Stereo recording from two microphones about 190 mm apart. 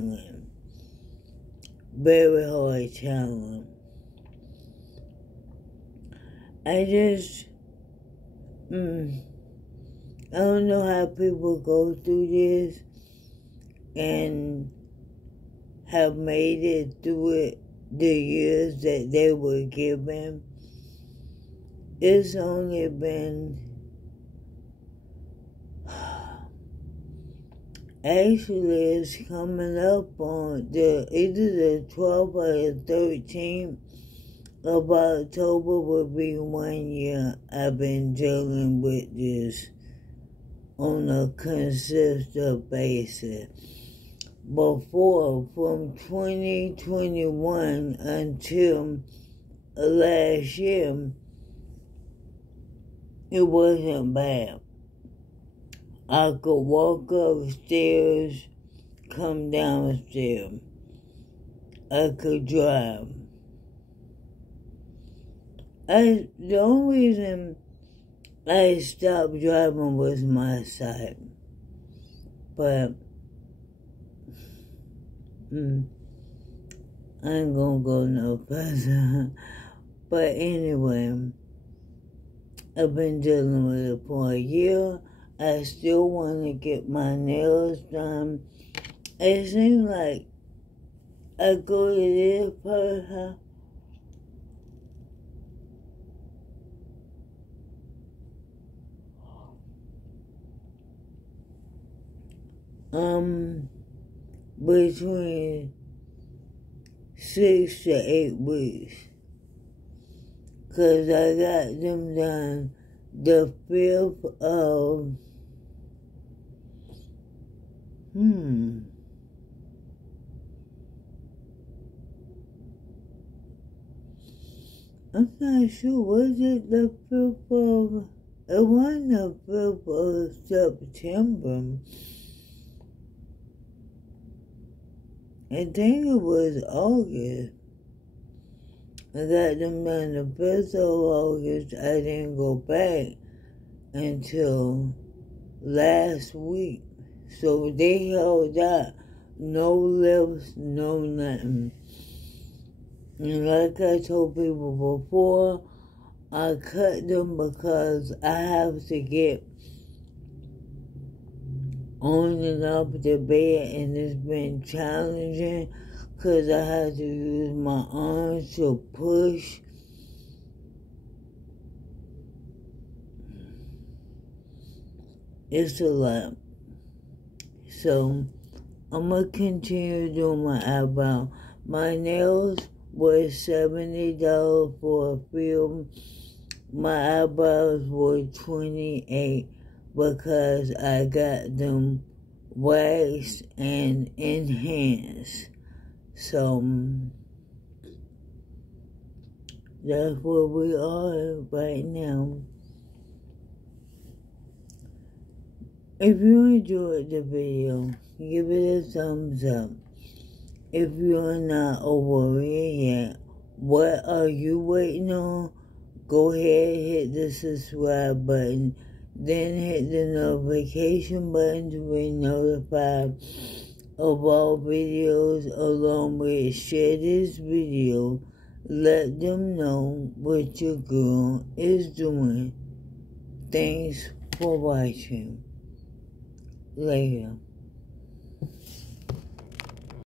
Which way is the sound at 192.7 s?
20° right (ahead or behind).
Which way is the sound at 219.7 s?
20° right (ahead or behind).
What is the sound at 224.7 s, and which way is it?
Speech, 20° right (ahead or behind).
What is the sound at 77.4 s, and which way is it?
Mantra, 45° left (ahead or behind).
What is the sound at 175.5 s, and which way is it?
Speech, 45° left (ahead or behind).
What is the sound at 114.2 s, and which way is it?
Speech, 45° left (ahead or behind).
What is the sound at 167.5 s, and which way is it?
Speech, 45° left (ahead or behind).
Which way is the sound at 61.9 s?
40° left (ahead or behind).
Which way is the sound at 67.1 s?
40° left (ahead or behind).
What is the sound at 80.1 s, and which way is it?
Speech, 15° right (ahead or behind).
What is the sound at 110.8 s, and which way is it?
Speech, 40° left (ahead or behind).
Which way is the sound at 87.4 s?
45° left (ahead or behind).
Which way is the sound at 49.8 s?
40° left (ahead or behind).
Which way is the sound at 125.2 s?
20° right (ahead or behind).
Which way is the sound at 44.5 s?
45° left (ahead or behind).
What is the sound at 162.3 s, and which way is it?
Speech, 45° left (ahead or behind).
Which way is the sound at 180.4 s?
45° left (ahead or behind).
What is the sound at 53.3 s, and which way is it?
Speech, 40° left (ahead or behind).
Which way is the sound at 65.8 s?
40° left (ahead or behind).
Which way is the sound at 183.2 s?
20° right (ahead or behind).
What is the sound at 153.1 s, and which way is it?
Speech, 40° left (ahead or behind).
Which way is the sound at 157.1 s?
45° left (ahead or behind).